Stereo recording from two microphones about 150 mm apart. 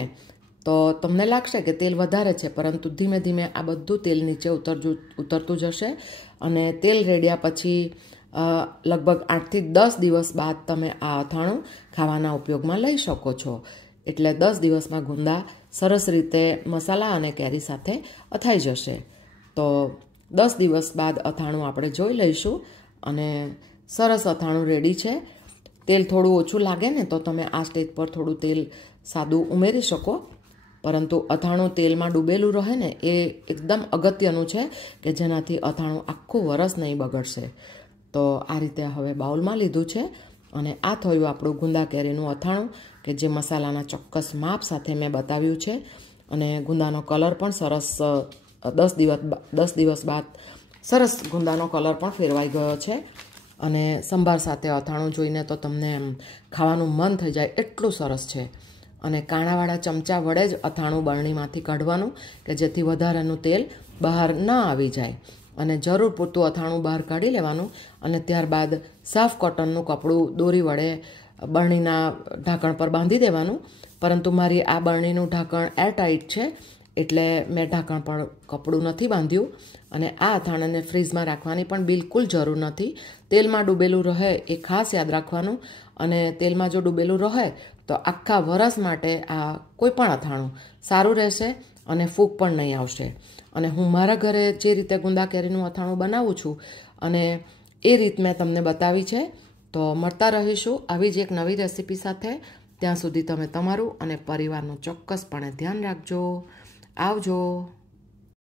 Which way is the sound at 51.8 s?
35° left (ahead or behind).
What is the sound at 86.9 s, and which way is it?
A woman's voice, 35° left (ahead or behind).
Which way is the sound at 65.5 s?
30° left (ahead or behind).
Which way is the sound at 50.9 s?
25° left (ahead or behind).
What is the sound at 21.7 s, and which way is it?
Speech, 40° left (ahead or behind).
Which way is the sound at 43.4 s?
35° left (ahead or behind).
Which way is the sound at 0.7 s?
35° left (ahead or behind).